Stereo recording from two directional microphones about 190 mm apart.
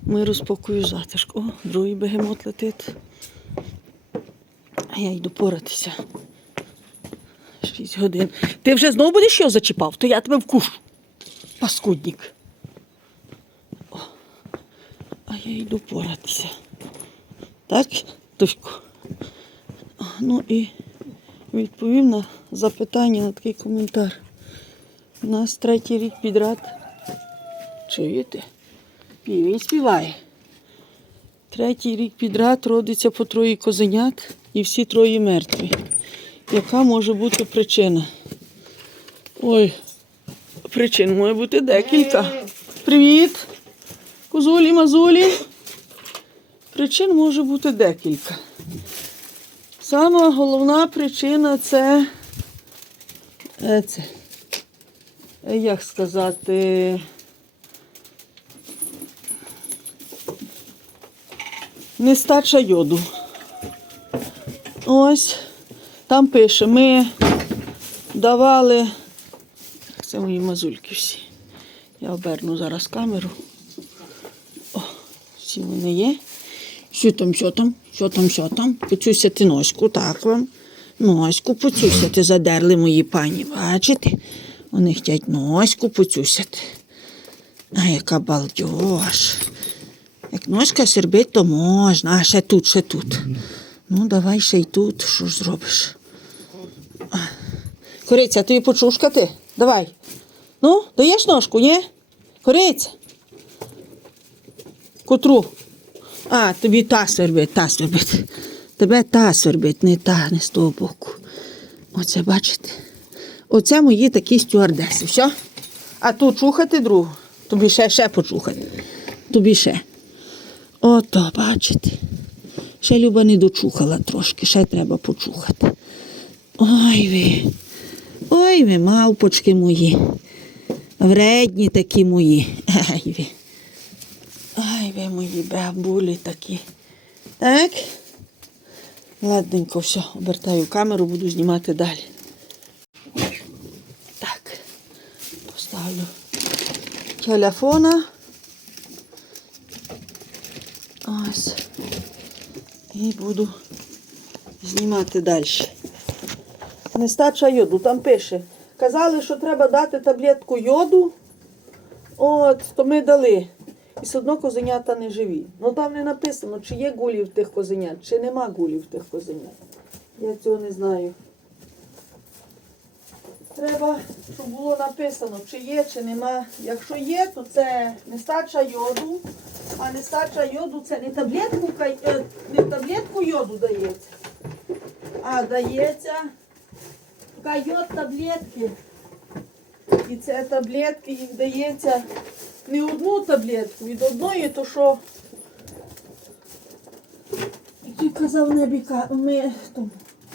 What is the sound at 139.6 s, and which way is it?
Speech, 40° left (ahead or behind).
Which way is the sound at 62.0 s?
30° left (ahead or behind).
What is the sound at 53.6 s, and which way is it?
Speech, 50° left (ahead or behind).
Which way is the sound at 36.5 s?
35° left (ahead or behind).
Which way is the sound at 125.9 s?
45° left (ahead or behind).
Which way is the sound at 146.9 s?
50° left (ahead or behind).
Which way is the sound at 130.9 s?
50° left (ahead or behind).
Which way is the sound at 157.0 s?
Centre (ahead or behind).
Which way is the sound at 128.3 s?
50° left (ahead or behind).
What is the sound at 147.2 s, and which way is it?
Speech, 20° left (ahead or behind).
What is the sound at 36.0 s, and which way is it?
Vehicle, 40° left (ahead or behind).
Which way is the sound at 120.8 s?
25° left (ahead or behind).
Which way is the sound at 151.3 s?
50° left (ahead or behind).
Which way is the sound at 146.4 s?
55° left (ahead or behind).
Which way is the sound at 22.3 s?
35° left (ahead or behind).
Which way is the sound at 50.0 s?
25° left (ahead or behind).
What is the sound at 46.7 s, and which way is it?
Speech, 40° left (ahead or behind).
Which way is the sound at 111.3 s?
20° left (ahead or behind).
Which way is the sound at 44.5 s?
35° left (ahead or behind).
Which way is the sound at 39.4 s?
45° left (ahead or behind).